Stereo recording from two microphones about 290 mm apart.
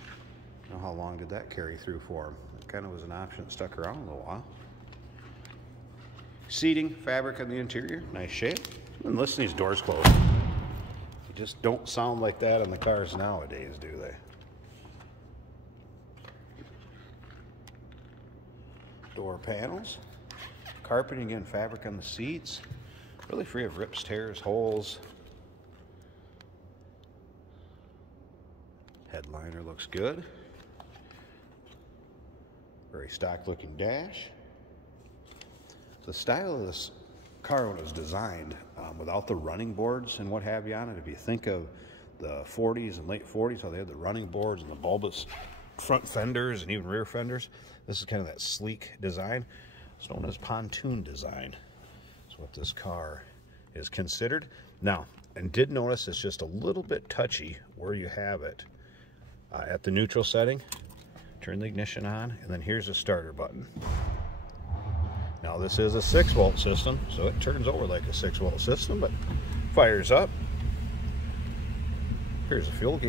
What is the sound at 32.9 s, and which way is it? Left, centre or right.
Speech, centre.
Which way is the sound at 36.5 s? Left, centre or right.
Centre.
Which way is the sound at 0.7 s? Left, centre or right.
Centre.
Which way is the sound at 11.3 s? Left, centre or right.
Centre.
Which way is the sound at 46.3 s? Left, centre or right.
Centre.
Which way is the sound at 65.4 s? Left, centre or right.
Centre.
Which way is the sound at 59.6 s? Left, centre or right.
Centre.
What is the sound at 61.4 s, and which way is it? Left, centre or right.
Speech, centre.